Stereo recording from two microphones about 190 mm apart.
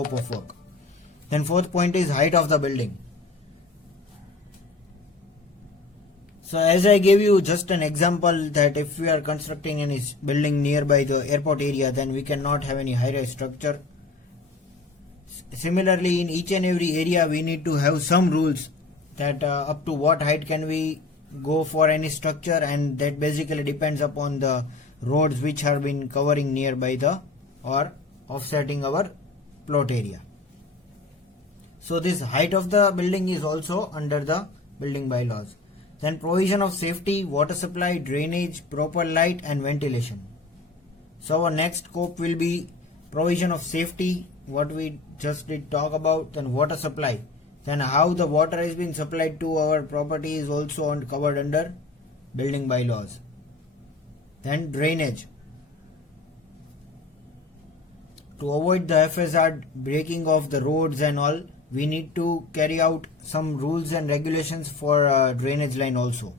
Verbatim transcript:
of work. Then fourth point is height of the building. So as I gave you just an example that if we are constructing any building nearby the airport area, then we cannot have any high-rise structure. Similarly, in each and every area we need to have some rules that uh, up to what height can we go for any structure, and that basically depends upon the roads which have been covering nearby the or offsetting our plot area. So this height of the building is also under the building bylaws. Then provision of safety, water supply, drainage, proper light and ventilation. So our next scope will be provision of safety, what we just did talk about. Then water supply, then how the water is being supplied to our property is also covered under building bylaws. Then drainage, to avoid the haphazard breaking of the roads and all, we need to carry out some rules and regulations for uh, drainage line also.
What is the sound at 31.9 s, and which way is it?
Speech, 35° left (ahead or behind).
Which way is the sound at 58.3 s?
35° left (ahead or behind).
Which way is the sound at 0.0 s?
50° left (ahead or behind).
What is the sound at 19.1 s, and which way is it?
Speech, 35° left (ahead or behind).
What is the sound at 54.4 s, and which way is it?
A man's voice, 45° left (ahead or behind).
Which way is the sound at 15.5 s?
40° left (ahead or behind).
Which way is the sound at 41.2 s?
35° left (ahead or behind).